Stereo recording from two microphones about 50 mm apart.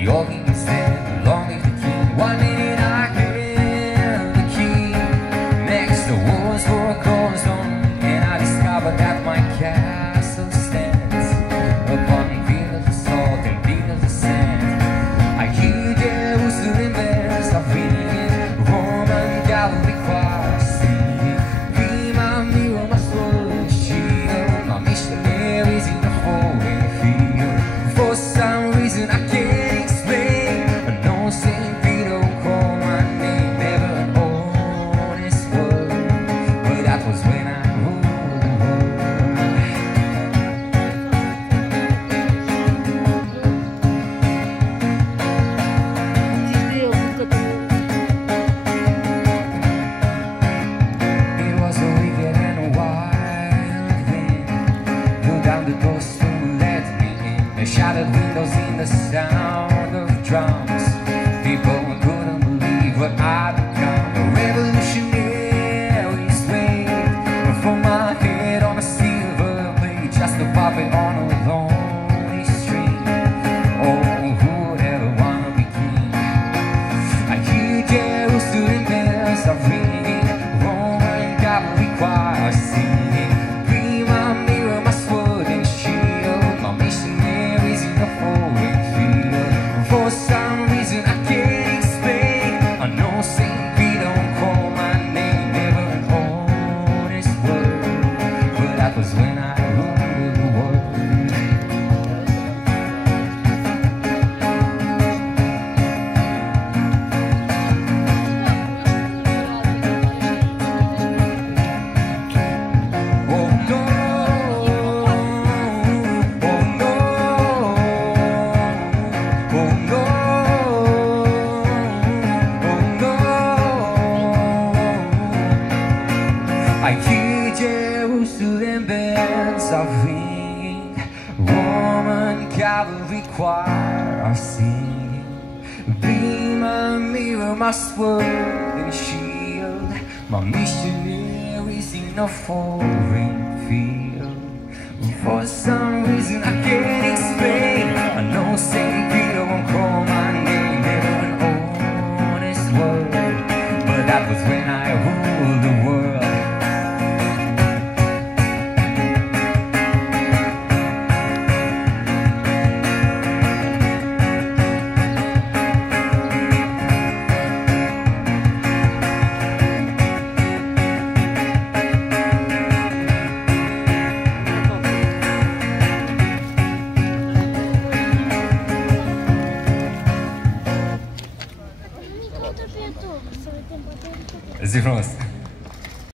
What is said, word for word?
Walking and standing, longing for king. Why didn't I get the key? Next the walls were closed on, and I discovered that my castle stands upon fields of salt and fields of sand. I hear Jerusalem bells are ringing, Roman cavalry crossing. Remind me of my soul shield, my missionaries in the foreign field. For some reason I can't shattered windows in the sound of drums. People couldn't believe what I'd become. A revolutionary's wait for my head on a silver plate, just a puppet on a lonely string. Oh, who would ever want to be king? I hear Jerusalem bells are ringing, Roman cavalry choir singing. Remind me of my sword and shield, my mission. For some reason I can't explain, I know Saint Peter don't call my name. Never an honest word, but that was when I ruled the world. Oh no. I hear Jerusalem bells are ringing, Roman cavalry choir are singing. Be my mirror, my sword and shield, my missionaries in a foreign field. For some reason I can't explain, I know Saint Peter won't call my name. Never an honest word, but that was when I ruled the world. Здравствуйте.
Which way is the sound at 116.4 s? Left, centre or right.
Centre.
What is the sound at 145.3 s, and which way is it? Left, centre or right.
Music, centre.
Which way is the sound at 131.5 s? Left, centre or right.
Centre.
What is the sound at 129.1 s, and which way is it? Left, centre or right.
Music, centre.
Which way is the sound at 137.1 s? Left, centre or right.
Centre.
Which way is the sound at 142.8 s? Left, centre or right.
Centre.